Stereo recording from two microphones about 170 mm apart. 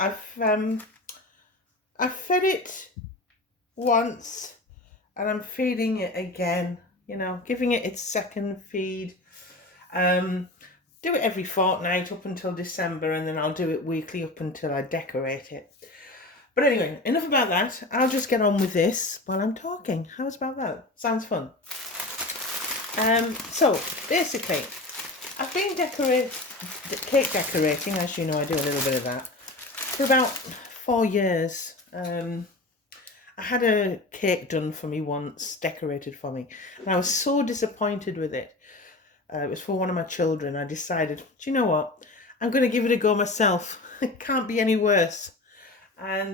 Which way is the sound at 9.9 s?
65° left (ahead or behind).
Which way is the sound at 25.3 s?
55° left (ahead or behind).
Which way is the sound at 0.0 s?
50° left (ahead or behind).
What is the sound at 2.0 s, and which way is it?
Speech, 50° left (ahead or behind).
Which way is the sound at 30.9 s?
45° left (ahead or behind).